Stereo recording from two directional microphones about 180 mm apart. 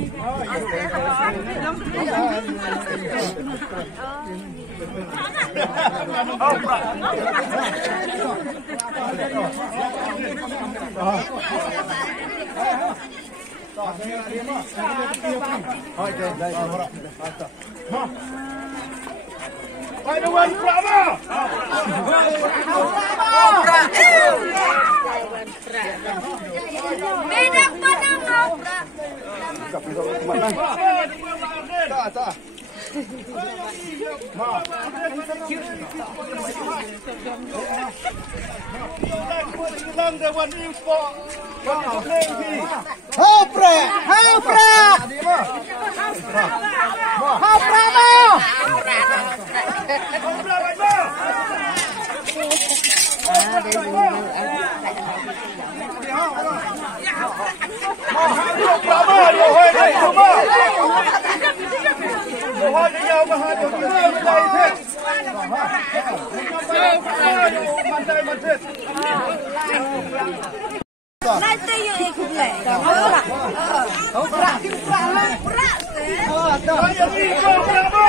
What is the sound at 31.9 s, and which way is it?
Speech, 20° right (ahead or behind).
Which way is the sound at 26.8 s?
Centre (ahead or behind).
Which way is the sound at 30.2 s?
20° right (ahead or behind).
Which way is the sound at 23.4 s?
5° left (ahead or behind).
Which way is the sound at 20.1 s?
Centre (ahead or behind).